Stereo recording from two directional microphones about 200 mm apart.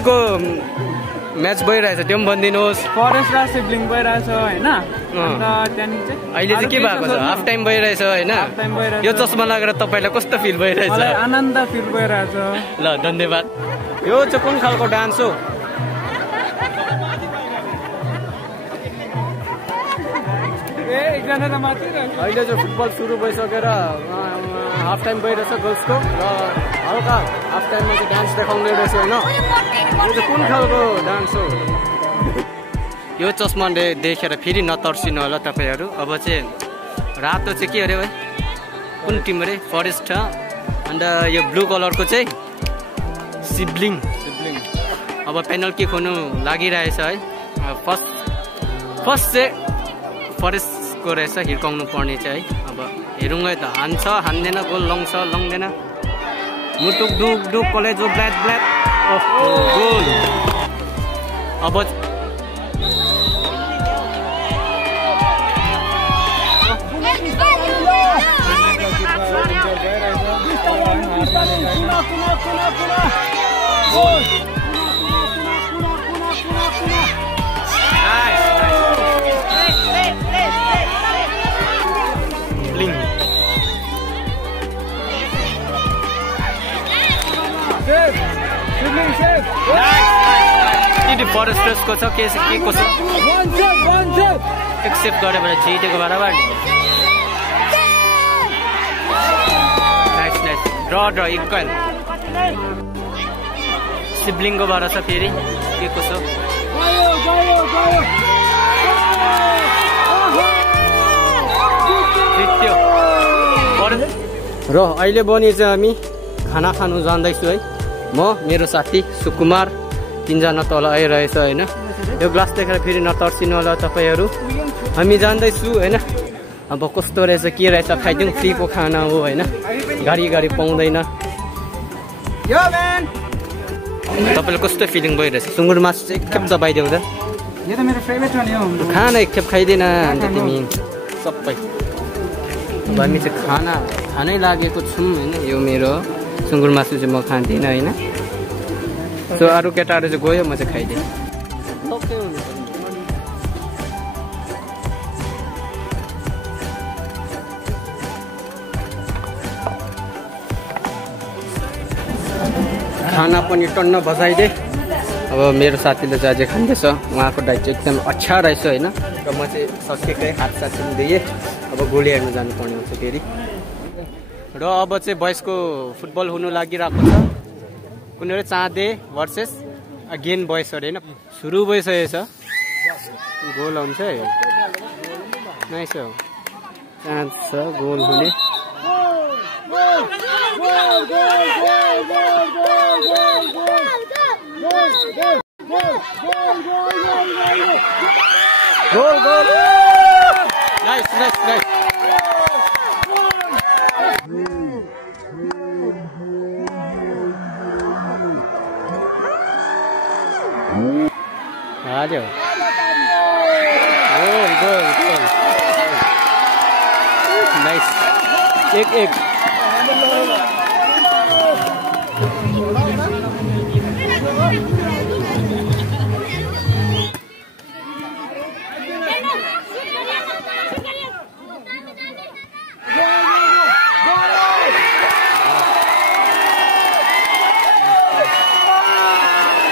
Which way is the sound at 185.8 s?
50° left (ahead or behind).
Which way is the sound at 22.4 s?
10° left (ahead or behind).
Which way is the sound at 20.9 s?
10° right (ahead or behind).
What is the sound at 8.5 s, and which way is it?
Speech, 20° left (ahead or behind).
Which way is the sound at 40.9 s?
20° left (ahead or behind).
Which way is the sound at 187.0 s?
10° right (ahead or behind).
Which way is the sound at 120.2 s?
5° left (ahead or behind).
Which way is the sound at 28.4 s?
Centre (ahead or behind).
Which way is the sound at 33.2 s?
Centre (ahead or behind).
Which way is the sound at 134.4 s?
Centre (ahead or behind).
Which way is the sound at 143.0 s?
15° left (ahead or behind).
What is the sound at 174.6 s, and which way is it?
A man's voice, 5° left (ahead or behind).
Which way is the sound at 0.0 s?
10° left (ahead or behind).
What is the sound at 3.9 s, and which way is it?
Speech, 15° left (ahead or behind).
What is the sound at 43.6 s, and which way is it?
Speech, 5° left (ahead or behind).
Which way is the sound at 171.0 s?
15° left (ahead or behind).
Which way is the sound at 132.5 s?
Centre (ahead or behind).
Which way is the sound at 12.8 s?
Centre (ahead or behind).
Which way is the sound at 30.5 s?
Centre (ahead or behind).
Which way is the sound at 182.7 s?
40° right (ahead or behind).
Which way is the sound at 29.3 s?
20° left (ahead or behind).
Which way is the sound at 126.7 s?
10° left (ahead or behind).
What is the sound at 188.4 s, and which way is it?
Crowd, 30° right (ahead or behind).